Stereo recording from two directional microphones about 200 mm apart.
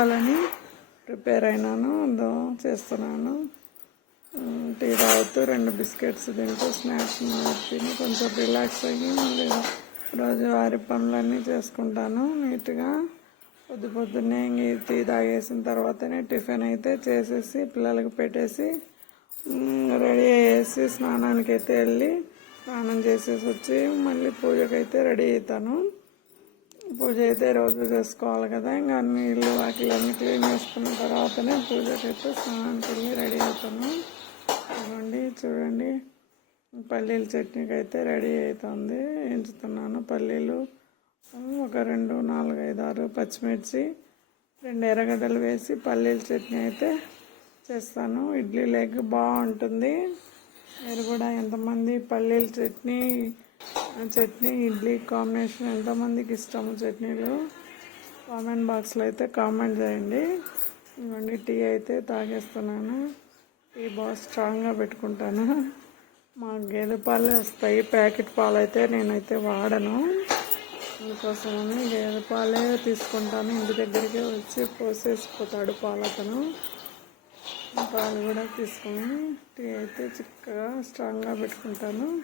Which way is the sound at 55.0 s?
30° left (ahead or behind).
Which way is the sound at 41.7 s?
35° left (ahead or behind).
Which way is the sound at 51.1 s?
30° left (ahead or behind).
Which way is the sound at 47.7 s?
35° left (ahead or behind).